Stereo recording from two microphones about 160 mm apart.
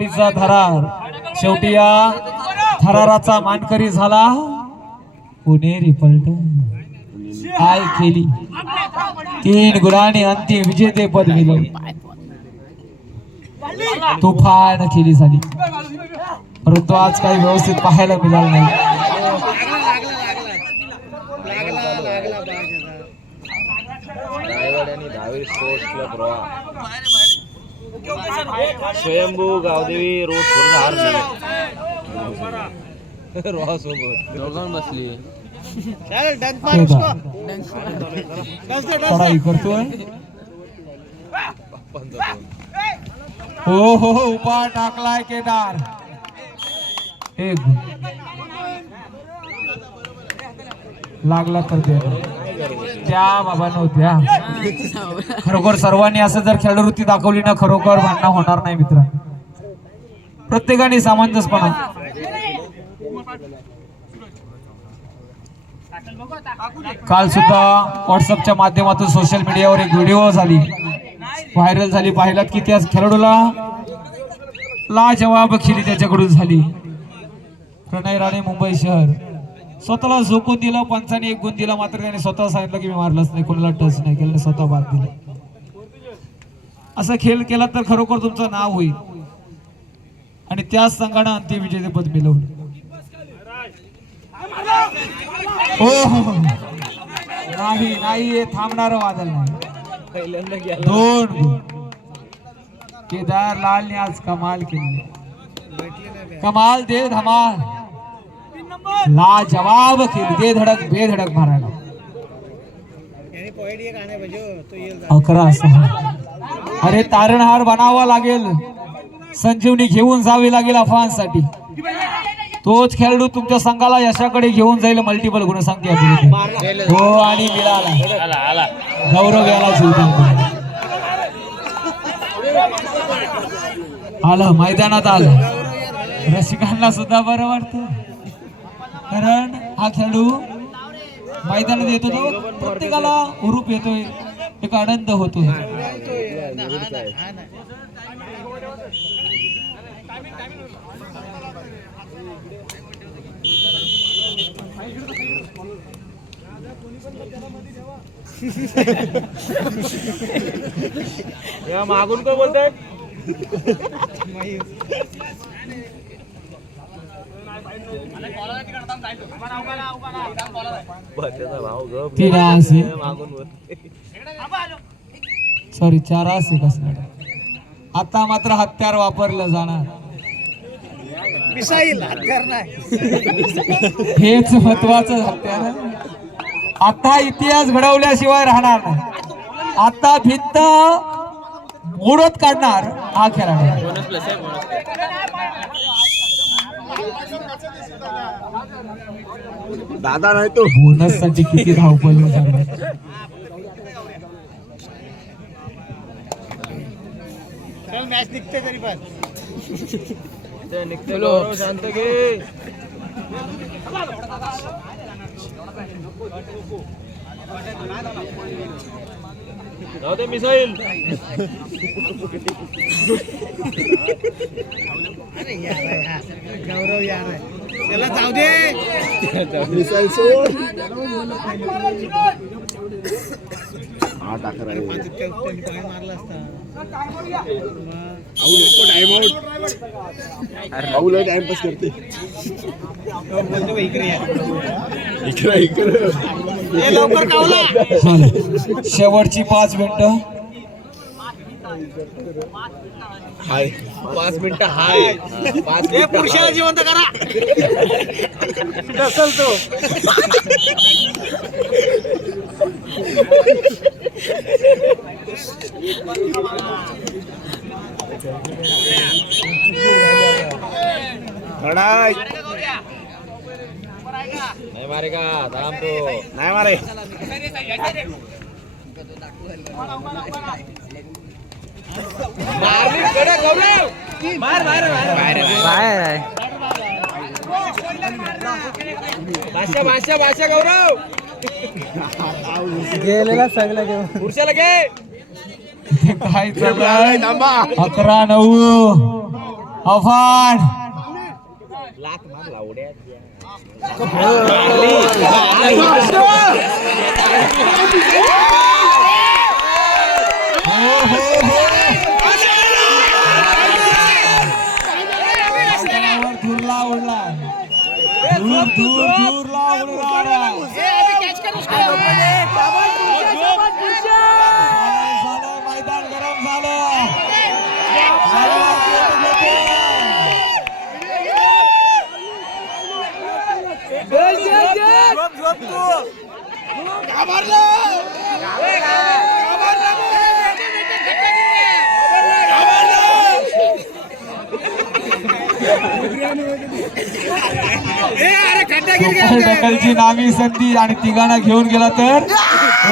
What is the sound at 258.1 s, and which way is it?
A man's voice, 45° right (ahead or behind).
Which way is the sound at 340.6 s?
85° right.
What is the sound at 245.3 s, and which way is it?
A man's voice, 45° right (ahead or behind).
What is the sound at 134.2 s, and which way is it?
A man's voice, 45° right (ahead or behind).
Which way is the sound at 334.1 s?
65° left (ahead or behind).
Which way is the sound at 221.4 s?
65° right (ahead or behind).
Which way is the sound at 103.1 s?
25° right (ahead or behind).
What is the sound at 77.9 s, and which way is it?
A man's voice, 35° right (ahead or behind).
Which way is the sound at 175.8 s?
45° right (ahead or behind).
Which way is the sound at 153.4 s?
15° right (ahead or behind).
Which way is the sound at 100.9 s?
35° right (ahead or behind).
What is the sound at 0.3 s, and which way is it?
A man's voice, 10° left (ahead or behind).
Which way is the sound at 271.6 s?
45° right (ahead or behind).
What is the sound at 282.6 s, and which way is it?
Chatter, 60° right (ahead or behind).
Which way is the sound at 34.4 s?
20° left (ahead or behind).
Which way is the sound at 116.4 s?
Centre (ahead or behind).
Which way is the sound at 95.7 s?
25° right (ahead or behind).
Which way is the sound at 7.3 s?
20° right (ahead or behind).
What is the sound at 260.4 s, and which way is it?
Speech, 45° right (ahead or behind).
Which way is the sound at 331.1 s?
55° right (ahead or behind).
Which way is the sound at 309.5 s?
35° right (ahead or behind).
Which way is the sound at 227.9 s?
90° right.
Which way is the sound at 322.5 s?
50° right (ahead or behind).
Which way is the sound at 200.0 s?
35° right (ahead or behind).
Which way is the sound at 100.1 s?
50° right (ahead or behind).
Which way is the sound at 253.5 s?
45° right (ahead or behind).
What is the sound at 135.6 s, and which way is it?
Music, 65° right (ahead or behind).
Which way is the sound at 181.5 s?
60° right (ahead or behind).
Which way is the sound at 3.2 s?
5° left (ahead or behind).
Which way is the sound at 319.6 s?
45° right (ahead or behind).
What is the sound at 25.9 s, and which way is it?
Speech, 15° right (ahead or behind).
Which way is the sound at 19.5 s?
90° right.